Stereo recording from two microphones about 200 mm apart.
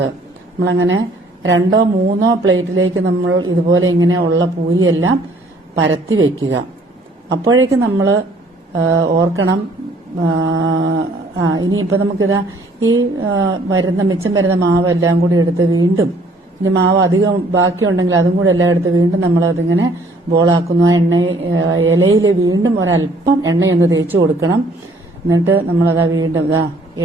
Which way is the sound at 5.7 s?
85° right.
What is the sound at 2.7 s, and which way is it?
A woman's voice, 85° right.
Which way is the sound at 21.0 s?
75° right (ahead or behind).